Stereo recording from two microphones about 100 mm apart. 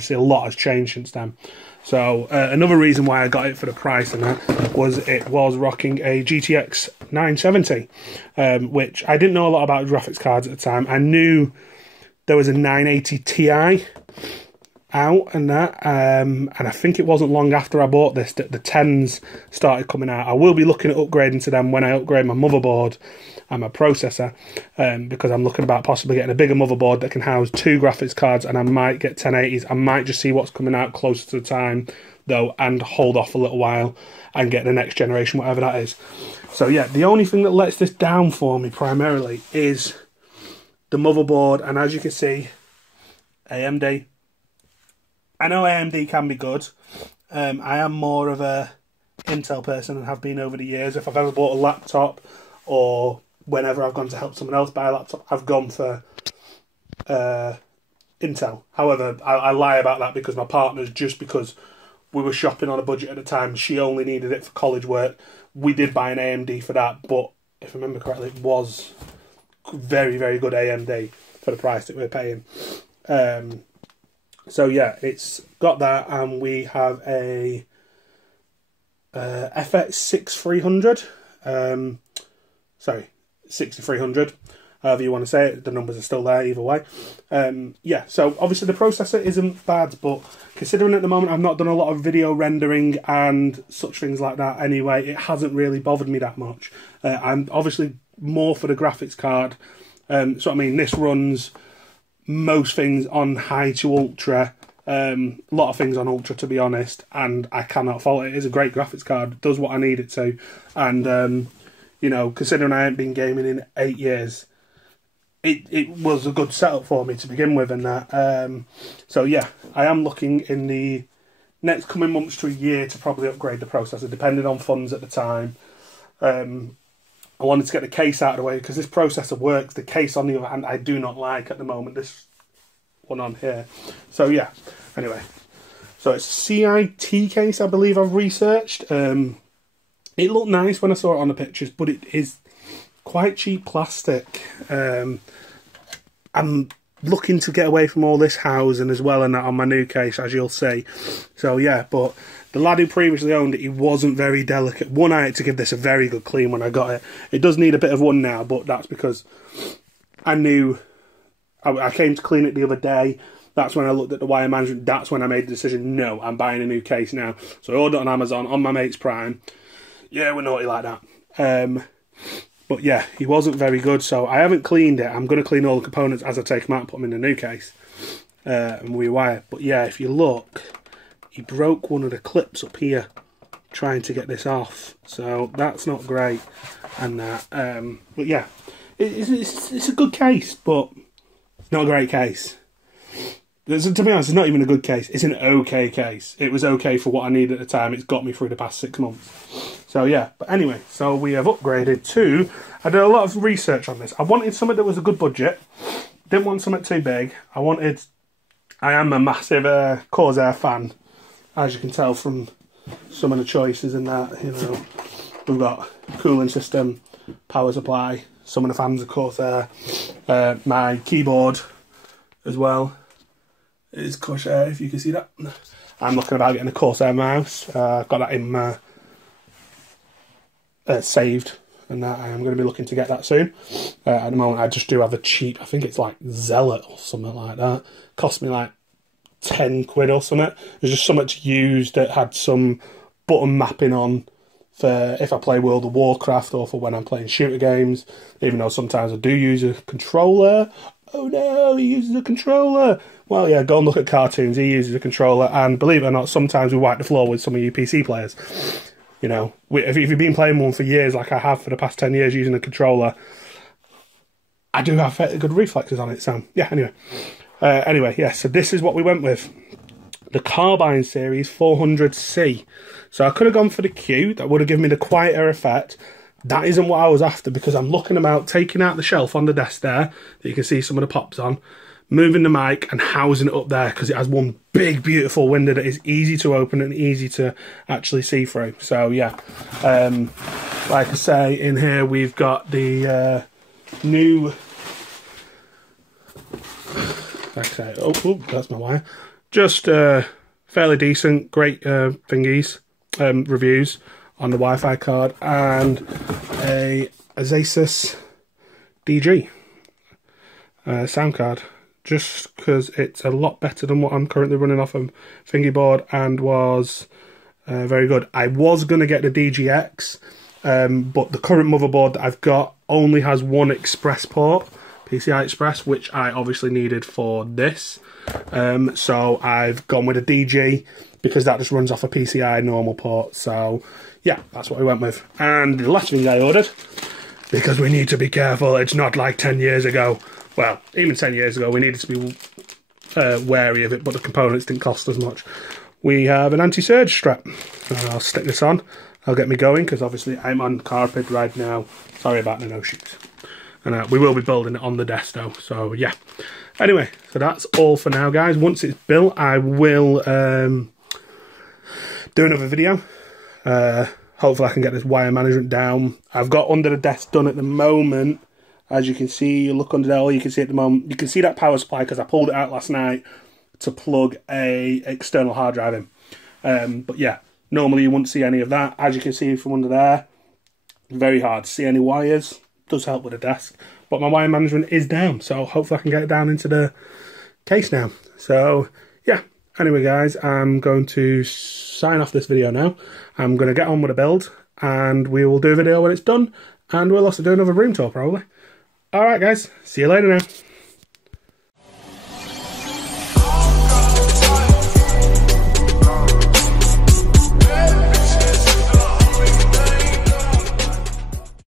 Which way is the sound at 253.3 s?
55° right (ahead or behind).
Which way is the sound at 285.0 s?
20° right (ahead or behind).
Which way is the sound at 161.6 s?
25° right (ahead or behind).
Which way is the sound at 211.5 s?
75° right (ahead or behind).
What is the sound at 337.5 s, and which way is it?
Speech, 35° right (ahead or behind).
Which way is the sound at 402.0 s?
Centre (ahead or behind).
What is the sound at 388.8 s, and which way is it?
Speech, 35° right (ahead or behind).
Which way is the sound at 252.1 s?
25° right (ahead or behind).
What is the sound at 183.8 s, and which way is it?
Speech, centre (ahead or behind).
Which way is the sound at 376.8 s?
15° right (ahead or behind).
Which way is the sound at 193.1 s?
25° right (ahead or behind).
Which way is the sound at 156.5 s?
Centre (ahead or behind).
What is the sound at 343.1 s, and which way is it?
Speech, 45° right (ahead or behind).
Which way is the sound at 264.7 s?
10° right (ahead or behind).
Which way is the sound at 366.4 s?
25° right (ahead or behind).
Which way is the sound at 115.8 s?
5° right (ahead or behind).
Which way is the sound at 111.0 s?
10° right (ahead or behind).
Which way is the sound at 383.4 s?
15° right (ahead or behind).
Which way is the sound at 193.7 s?
40° right (ahead or behind).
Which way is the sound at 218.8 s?
85° right.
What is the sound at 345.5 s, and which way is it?
Speech, 25° right (ahead or behind).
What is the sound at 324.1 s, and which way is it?
Speech, 30° right (ahead or behind).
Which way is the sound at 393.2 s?
35° right (ahead or behind).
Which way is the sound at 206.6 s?
15° left (ahead or behind).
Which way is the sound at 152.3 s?
15° right (ahead or behind).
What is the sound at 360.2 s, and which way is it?
Speech, 20° right (ahead or behind).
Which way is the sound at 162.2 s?
50° right (ahead or behind).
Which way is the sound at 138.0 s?
15° right (ahead or behind).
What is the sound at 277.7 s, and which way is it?
Speech, 60° right (ahead or behind).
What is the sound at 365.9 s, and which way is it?
Speech, 50° right (ahead or behind).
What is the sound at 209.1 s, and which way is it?
Speech, 5° right (ahead or behind).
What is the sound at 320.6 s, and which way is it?
Speech, 35° right (ahead or behind).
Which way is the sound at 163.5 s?
25° right (ahead or behind).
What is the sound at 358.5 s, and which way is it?
Speech, 5° left (ahead or behind).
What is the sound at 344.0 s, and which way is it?
Speech, 30° right (ahead or behind).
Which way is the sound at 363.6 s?
40° right (ahead or behind).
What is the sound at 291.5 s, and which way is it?
Speech, 35° right (ahead or behind).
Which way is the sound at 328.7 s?
25° right (ahead or behind).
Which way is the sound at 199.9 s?
10° right (ahead or behind).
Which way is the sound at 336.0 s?
85° right.